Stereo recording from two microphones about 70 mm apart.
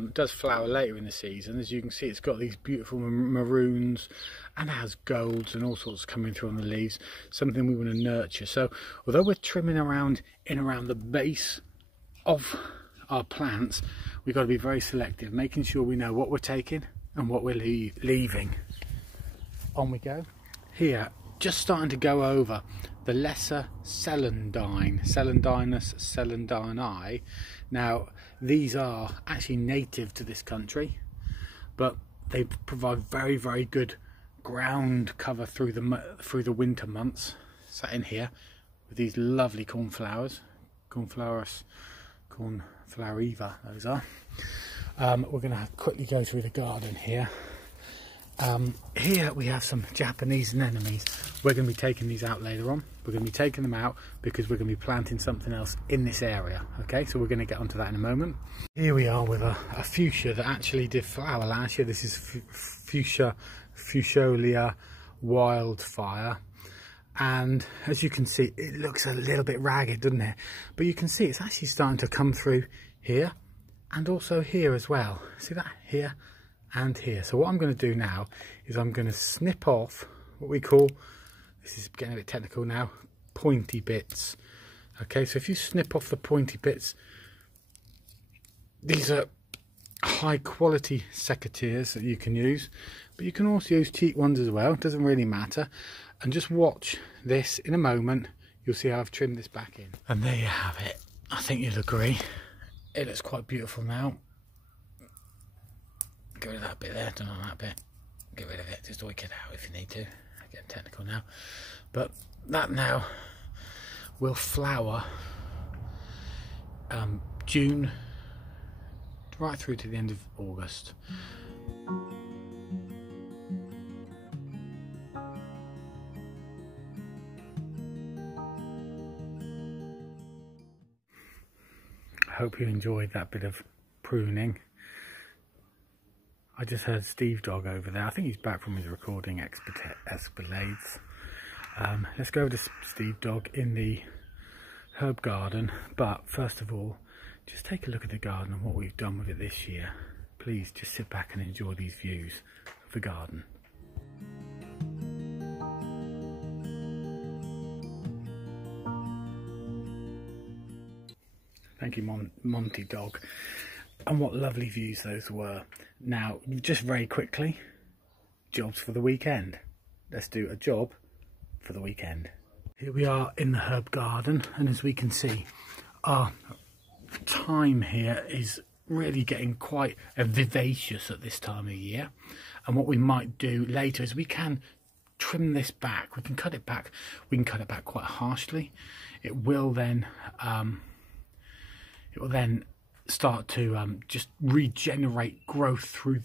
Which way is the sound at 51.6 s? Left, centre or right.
Right.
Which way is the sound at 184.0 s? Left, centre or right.
Centre.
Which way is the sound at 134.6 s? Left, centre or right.
Right.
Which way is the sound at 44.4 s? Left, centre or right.
Right.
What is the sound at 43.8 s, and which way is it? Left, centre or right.
Speech, right.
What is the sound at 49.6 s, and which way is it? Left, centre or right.
Speech, right.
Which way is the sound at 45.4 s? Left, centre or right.
Right.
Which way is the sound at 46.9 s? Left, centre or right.
Right.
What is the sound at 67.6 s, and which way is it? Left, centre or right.
Speech, right.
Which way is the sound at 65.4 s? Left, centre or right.
Right.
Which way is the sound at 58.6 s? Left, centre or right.
Right.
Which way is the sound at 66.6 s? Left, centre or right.
Right.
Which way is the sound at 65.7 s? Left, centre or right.
Right.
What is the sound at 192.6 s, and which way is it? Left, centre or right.
Speech, centre.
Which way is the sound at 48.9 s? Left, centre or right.
Right.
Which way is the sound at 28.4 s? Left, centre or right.
Right.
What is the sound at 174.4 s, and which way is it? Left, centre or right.
Speech, right.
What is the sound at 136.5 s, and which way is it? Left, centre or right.
Speech, right.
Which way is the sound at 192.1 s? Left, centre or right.
Centre.